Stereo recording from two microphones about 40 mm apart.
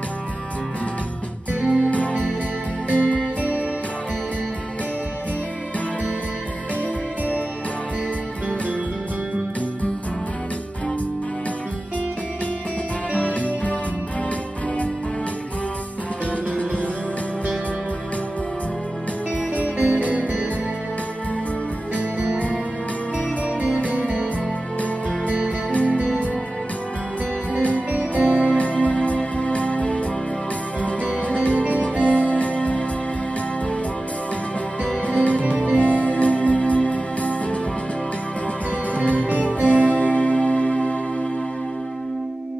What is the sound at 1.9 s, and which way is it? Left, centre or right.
Music, left.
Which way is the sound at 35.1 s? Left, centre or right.
Left.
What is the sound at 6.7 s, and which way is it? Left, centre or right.
Music, left.